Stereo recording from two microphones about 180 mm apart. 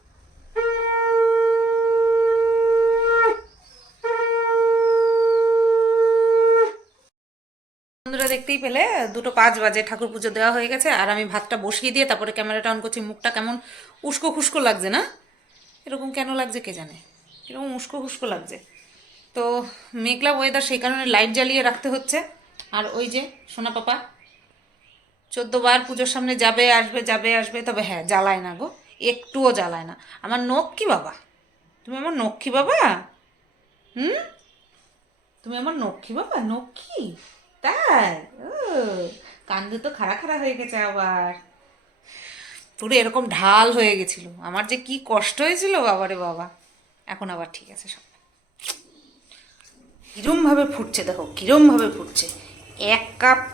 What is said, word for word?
বন্ধুরা দেখতেই পেলে দুটো পাঁচ বাজে, ঠাকুর পুজো দেওয়া হয়ে গেছে আর আমি ভাতটা বসিয়ে দিয়ে তারপরে ক্যামেরাটা অন করছি। মুখটা কেমন উস্কো খুস্কো লাগছে না? এরকম কেন লাগছে কে জানে, এরকম উস্কো খুস্কো লাগছে। তো মেঘলা ওয়েদার, সেই কারণে লাইট জ্বালিয়ে রাখতে হচ্ছে। আর ওই যে সোনা পাপা চোদ্দো বার পুজোর সামনে যাবে আসবে যাবে আসবে, তবে হ্যাঁ জ্বালায় না গো, একটুও জ্বালায় না। আমার নখ কি বাবা, তুমি আমার নক্ষী বাবা, হুম তুমি আমার নক্ষী বাবা, নক্ষী তাই? ও কান দুটো খাড়া খাড়া হয়ে গেছে আবার, পুরো এরকম ঢাল হয়ে গেছিল, আমার যে কি কষ্ট হয়েছিল বাবারে বাবা। এখন আবার ঠিক আছে সব, কিরমভাবে ফুটছে দেখো, কিরমভাবে ফুটছে। এক কাপ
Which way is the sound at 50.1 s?
Centre (ahead or behind).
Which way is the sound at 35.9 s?
35° right (ahead or behind).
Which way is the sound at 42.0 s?
15° right (ahead or behind).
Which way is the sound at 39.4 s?
35° right (ahead or behind).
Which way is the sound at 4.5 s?
10° right (ahead or behind).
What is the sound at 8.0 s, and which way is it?
A woman's voice, 5° right (ahead or behind).